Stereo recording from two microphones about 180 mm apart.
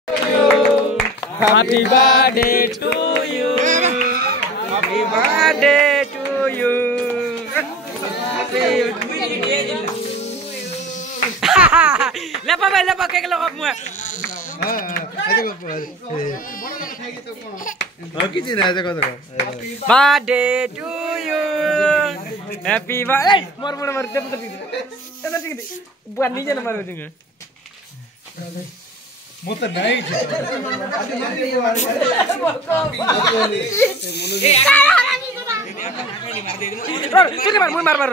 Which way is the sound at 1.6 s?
75° left (ahead or behind).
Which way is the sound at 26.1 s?
15° left (ahead or behind).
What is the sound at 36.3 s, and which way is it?
Speech, 45° left (ahead or behind).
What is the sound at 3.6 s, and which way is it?
Music, 45° right (ahead or behind).